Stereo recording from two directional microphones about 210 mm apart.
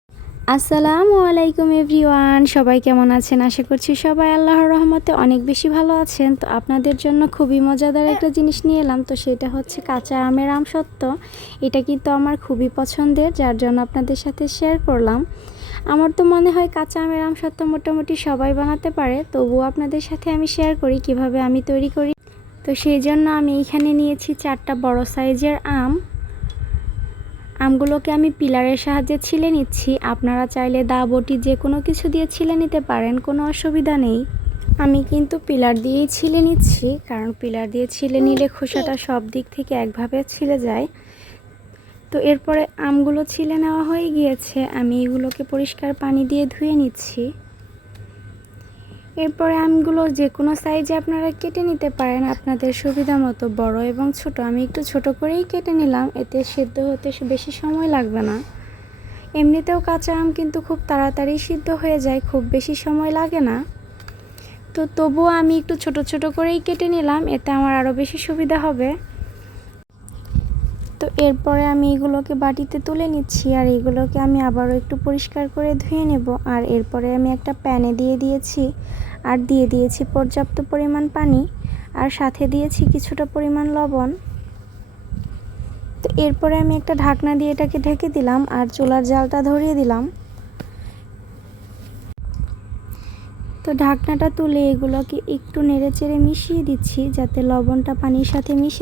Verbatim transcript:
আসসালামু আলাইকুম এভরিওয়ান, সবাই কেমন আছেন? আশা করছি সবাই আল্লাহর রহমতে অনেক বেশি ভালো আছেন। তো আপনাদের জন্য খুবই মজাদার একটা জিনিস নিয়ে এলাম। তো সেটা হচ্ছে কাঁচা আমের আমসত্ত্ব। এটা কিন্তু আমার খুবই পছন্দের, যার জন্য আপনাদের সাথে শেয়ার করলাম। আমার তো মনে হয় কাঁচা আমের আমসত্ত্ব মোটামুটি সবাই বানাতে পারে, তবুও আপনাদের সাথে আমি শেয়ার করি কিভাবে আমি তৈরি করি। তো সেই জন্য আমি এখানে নিয়েছি চারটা বড় সাইজের আম। আমগুলোকে আমি পিলারের সাহায্যে ছিলে নিচ্ছি। আপনারা চাইলে দা বটি যে কোনো কিছু দিয়ে ছিলে নিতে পারেন, কোনো অসুবিধা নেই। আমি কিন্তু পিলার দিয়েই ছিলে নিচ্ছি, কারণ পিলার দিয়ে ছিলে নিলে খোসাটা সব দিক থেকে একভাবে ছিলে যায়। তো এরপরে আমগুলো ছিলে নেওয়া হয়ে গিয়েছে, আমি এগুলোকে পরিষ্কার পানি দিয়ে ধুয়ে নিচ্ছি। এরপরে আমগুলো যে কোনো সাইজে আপনারা কেটে নিতে পারেন আপনাদের সুবিধা মতো, বড় এবং ছোট। আমি একটু ছোট করেই কেটে নিলাম, এতে সিদ্ধ হতে বেশি সময় লাগবে না। এমনিতেও কাঁচা আম কিন্তু খুব তাড়াতাড়ি সিদ্ধ হয়ে যায়, খুব বেশি সময় লাগে না। তো তবুও আমি একটু ছোট ছোট করেই কেটে নিলাম, এতে আমার আরও বেশি সুবিধা হবে। তো এরপরে আমি এগুলোকে বাটিতে তুলে নিচ্ছি, আর এগুলোকে আমি আবারও একটু পরিষ্কার করে ধুয়ে নেব। আর এরপরে আমি একটা প্যানে দিয়ে দিয়েছি, আর দিয়ে দিয়েছি পর্যাপ্ত পরিমাণ পানি, আর সাথে দিয়েছি কিছুটা পরিমাণ লবণ। তো এরপরে আমি একটা ঢাকনা দিয়ে এটাকে ঢেকে দিলাম, আর চুলার জালটা ধরিয়ে দিলাম। তো ঢাকনাটা তুলে এগুলোকে একটু নেড়ে চেড়ে মিশিয়ে দিচ্ছি, যাতে লবণটা পানির সাথে মিশে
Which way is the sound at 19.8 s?
5° left (ahead or behind).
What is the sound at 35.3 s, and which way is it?
Speech, 10° left (ahead or behind).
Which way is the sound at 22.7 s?
10° right (ahead or behind).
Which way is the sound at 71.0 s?
20° right (ahead or behind).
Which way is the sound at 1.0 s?
10° left (ahead or behind).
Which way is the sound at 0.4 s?
15° right (ahead or behind).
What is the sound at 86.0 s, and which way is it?
Speech, 15° right (ahead or behind).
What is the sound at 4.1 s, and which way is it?
A woman's voice, 35° left (ahead or behind).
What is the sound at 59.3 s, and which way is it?
Speech, 10° right (ahead or behind).